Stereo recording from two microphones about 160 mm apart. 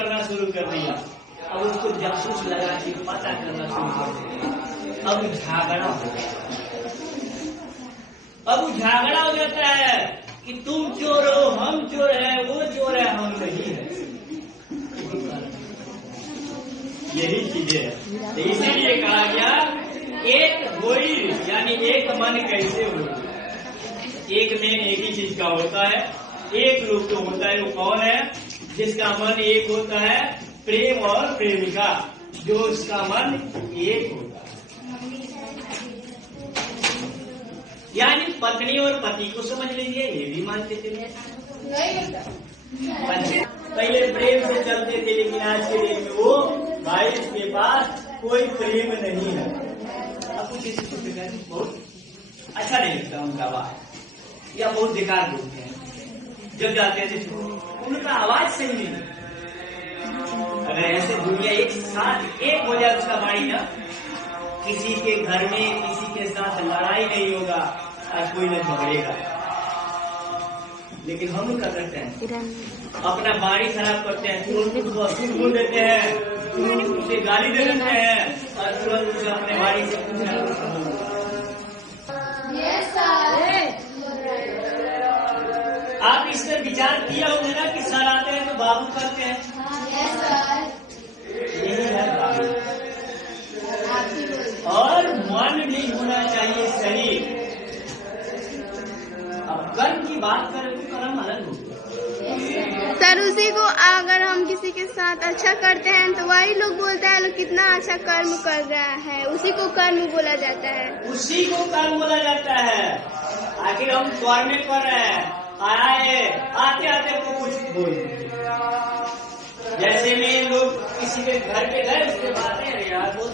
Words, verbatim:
करना शुरू कर दिया। अब उसको जासूस लगा के पता करना शुरू कर दिया। अब झगड़ा हो जाता अब झगड़ा हो जाता है कि तुम चोर हो, हम चोर है, वो चोर है, हम नहीं है। यही चीजें है। तो इसीलिए कहा गया एक होई, यानी एक मन कैसे हो। एक में एक ही चीज का होता है, एक रूप तो होता है। वो कौन है? जिसका मन एक होता है, प्रेम और प्रेमिका, जो उसका मन एक होता है। यानी पत्नी और पति को समझ लीजिए, ये भी मानते थे पहले प्रेम से चलते थे, लेकिन आज के दिन में वो भाई इसके पास कोई प्रेम नहीं है। अब कुछ बहुत अच्छा नहीं लगता उनका आवाज, या बहुत बेकार बोलते हैं। जब जाते थे उनका आवाज सही नहीं। अगर ऐसे दुनिया एक साथ एक हो जाए उसका भाई ना, किसी के घर में किसी के साथ लड़ाई नहीं होगा और कोई न झगड़ेगा। लेकिन हम क्या करते हैं, अपना बाड़ी खराब करते हैं, तुरंत उसको असूल बोल देते हैं, तुरंत उसे गाली दे देते हैं और तुरंत उसे अपने बाड़ी से पूछना। आप इस पर विचार किया होगा ना कि सर आते हैं तो बाबू करते हैं। यही है बाबू। और मन भी होना चाहिए सही। अब कर्म की बात करें तो कर्म अलग होगा। सर उसी को अगर हम किसी के साथ अच्छा करते हैं तो वही लोग बोलता है लोग कितना अच्छा कर्म कर रहा है, उसी को कर्म बोला जाता है। उसी को कर्म बोला जाता है। आखिर हम कर्म कर रहे हैं, आए आते आते को कुछ बोल। जैसे में लोग किसी के घर पे गए, उसके बाद यार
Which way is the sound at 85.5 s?
Centre (ahead or behind).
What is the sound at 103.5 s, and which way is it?
A woman's voice, 5° left (ahead or behind).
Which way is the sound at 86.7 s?
Centre (ahead or behind).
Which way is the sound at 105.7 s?
20° left (ahead or behind).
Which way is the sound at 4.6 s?
Centre (ahead or behind).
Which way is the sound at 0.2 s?
Centre (ahead or behind).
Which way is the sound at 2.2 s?
Centre (ahead or behind).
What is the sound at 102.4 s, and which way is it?
Music, centre (ahead or behind).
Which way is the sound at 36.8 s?
Centre (ahead or behind).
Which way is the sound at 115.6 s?
Centre (ahead or behind).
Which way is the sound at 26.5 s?
Centre (ahead or behind).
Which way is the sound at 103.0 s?
Centre (ahead or behind).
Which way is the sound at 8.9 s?
Centre (ahead or behind).